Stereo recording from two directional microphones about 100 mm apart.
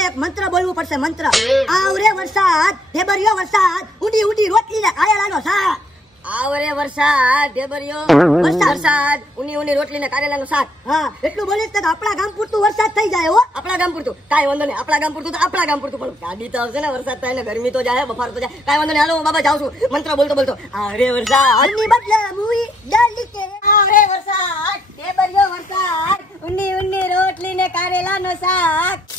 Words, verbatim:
એક મંત્ર બોલવું પડશે મંત્ર. આવરે વરસાદ ઢેબરિયો વરસાદ ઉડી ઉડી રોટલી ને કારેલાનો શાક. આવરે વરસાદ ઢેબરિયો વરસાદ ઉની ઉની રોટલી ને કારેલાનો શાક. હા એટલું બોલીશ તો આપણા ગામ પૂરતું વરસાદ થઈ જાય. હો આપણા ગામ પૂરતું કાઈ વાંધો નહીં. આપણા ગામ પૂરતું તો આપણા ગામ પૂરતું પણ ગાડી તો આવશે ને વરસાદ થાય ને ગરમી તો જાય બફારો તો જાય. કાઈ વાંધો નહીં હાલો હું બાબા જાઉં છું મંત્ર બોલતો બોલતો. આવરે વરસાદ ની બદલે મૂવી ડાલી કે આવરે વરસાદ ઢેબરિયો વરસાદ ઉની ઉની રોટલી ને કારેલાનો શાક.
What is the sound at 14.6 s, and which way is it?
A woman's voice, 15° right (ahead or behind).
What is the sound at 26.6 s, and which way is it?
Speech, 15° left (ahead or behind).